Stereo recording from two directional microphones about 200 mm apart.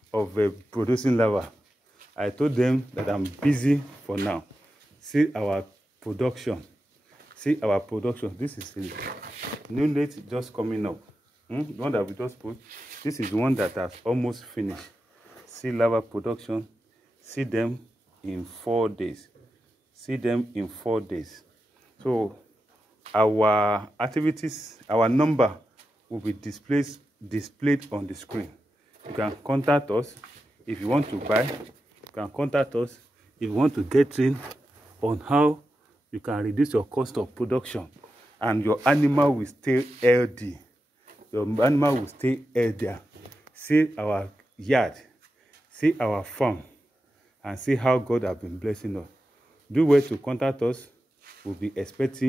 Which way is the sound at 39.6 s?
5° left (ahead or behind).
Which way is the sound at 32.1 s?
5° left (ahead or behind).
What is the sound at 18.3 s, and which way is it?
Speech, centre (ahead or behind).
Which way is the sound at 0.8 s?
10° left (ahead or behind).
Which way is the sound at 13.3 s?
10° left (ahead or behind).